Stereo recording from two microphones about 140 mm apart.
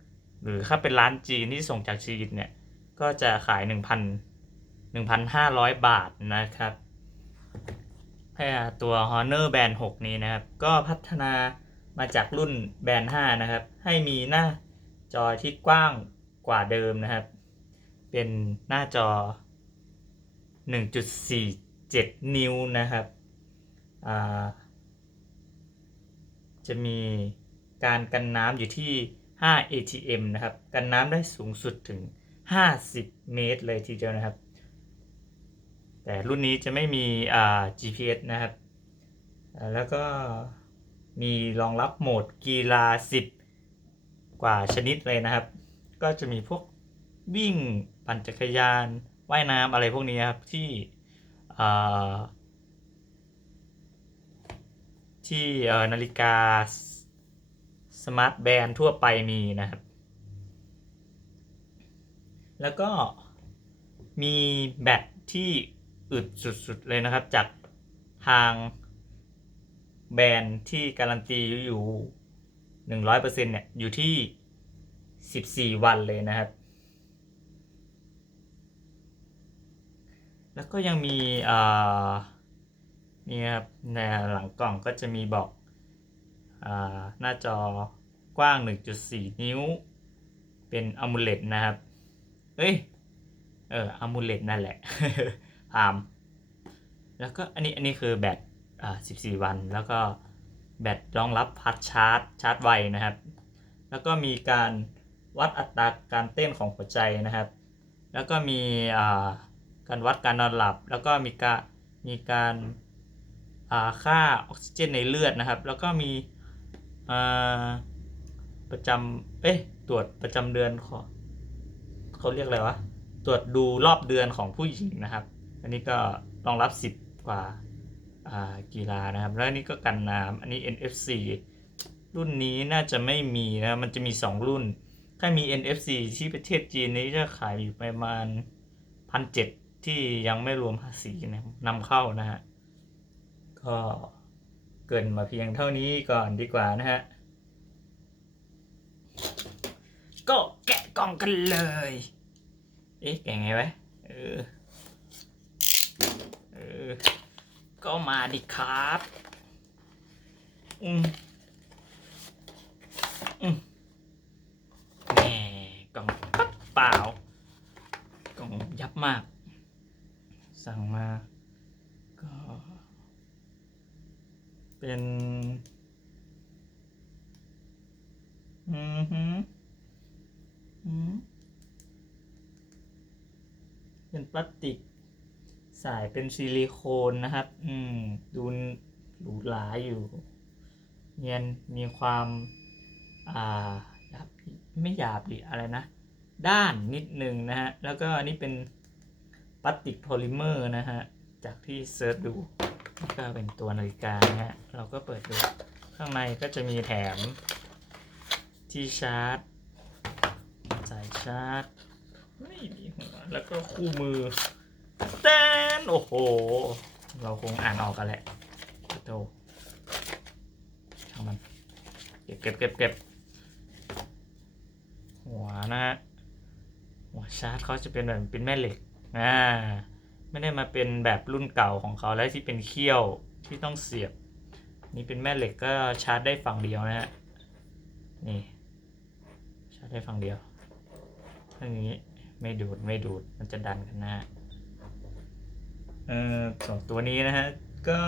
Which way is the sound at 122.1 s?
15° left (ahead or behind).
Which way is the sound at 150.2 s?
15° left (ahead or behind).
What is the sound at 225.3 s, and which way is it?
Speech, 10° left (ahead or behind).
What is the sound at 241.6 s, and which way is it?
Speech, 10° left (ahead or behind).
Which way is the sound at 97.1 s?
5° left (ahead or behind).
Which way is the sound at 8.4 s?
5° left (ahead or behind).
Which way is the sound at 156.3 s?
10° left (ahead or behind).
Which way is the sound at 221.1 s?
10° left (ahead or behind).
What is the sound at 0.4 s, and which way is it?
Speech, 10° left (ahead or behind).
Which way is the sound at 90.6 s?
5° left (ahead or behind).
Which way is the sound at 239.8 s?
5° left (ahead or behind).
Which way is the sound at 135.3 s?
10° left (ahead or behind).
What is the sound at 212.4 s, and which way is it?
Speech, 10° left (ahead or behind).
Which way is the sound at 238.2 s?
5° left (ahead or behind).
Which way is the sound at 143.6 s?
20° left (ahead or behind).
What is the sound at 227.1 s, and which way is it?
Speech, 10° left (ahead or behind).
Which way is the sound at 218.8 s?
5° left (ahead or behind).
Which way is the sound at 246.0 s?
20° left (ahead or behind).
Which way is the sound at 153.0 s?
10° left (ahead or behind).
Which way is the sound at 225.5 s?
5° left (ahead or behind).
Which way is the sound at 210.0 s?
5° left (ahead or behind).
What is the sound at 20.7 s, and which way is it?
Speech, 5° left (ahead or behind).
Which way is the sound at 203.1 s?
10° left (ahead or behind).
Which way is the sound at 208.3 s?
10° left (ahead or behind).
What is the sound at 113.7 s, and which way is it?
Speech, 10° left (ahead or behind).